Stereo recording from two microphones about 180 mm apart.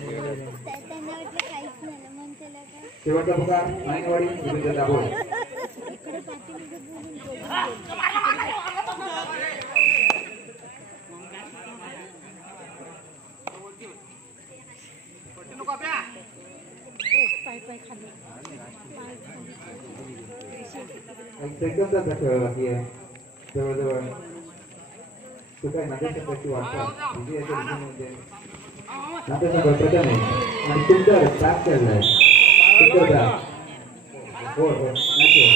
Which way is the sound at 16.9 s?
25° right (ahead or behind).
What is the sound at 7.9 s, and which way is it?
Chatter, 25° left (ahead or behind).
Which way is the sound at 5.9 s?
35° right (ahead or behind).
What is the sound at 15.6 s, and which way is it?
Snake, 10° right (ahead or behind).